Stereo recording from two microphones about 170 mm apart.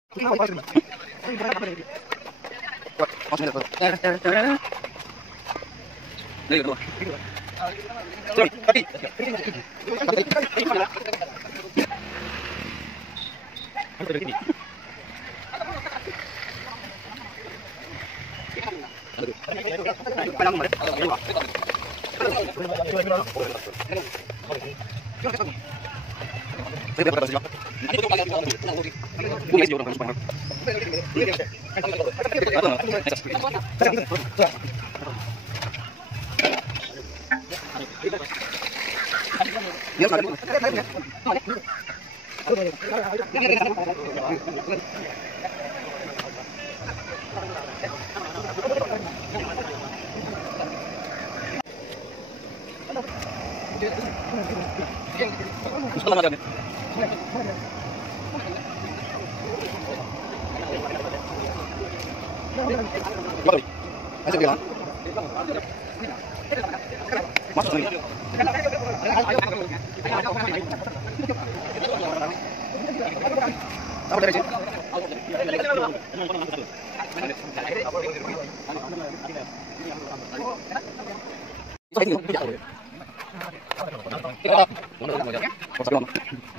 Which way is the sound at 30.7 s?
55° left (ahead or behind).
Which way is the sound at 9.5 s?
50° right (ahead or behind).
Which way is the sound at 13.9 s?
10° left (ahead or behind).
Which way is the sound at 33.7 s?
75° left (ahead or behind).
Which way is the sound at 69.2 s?
10° left (ahead or behind).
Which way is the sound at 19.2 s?
35° left (ahead or behind).